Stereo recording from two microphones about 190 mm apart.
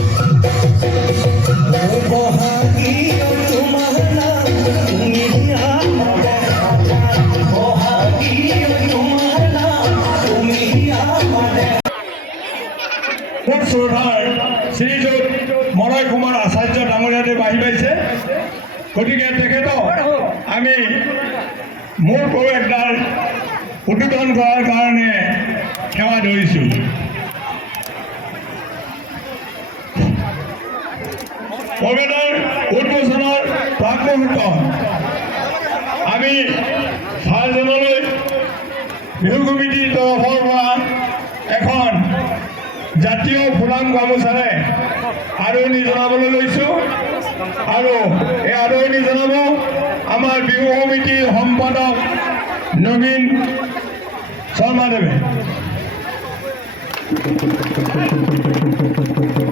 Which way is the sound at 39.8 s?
20° right (ahead or behind).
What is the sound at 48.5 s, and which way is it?
A man's voice, 20° right (ahead or behind).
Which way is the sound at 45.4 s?
20° right (ahead or behind).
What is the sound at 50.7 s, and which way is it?
A man's voice, 25° right (ahead or behind).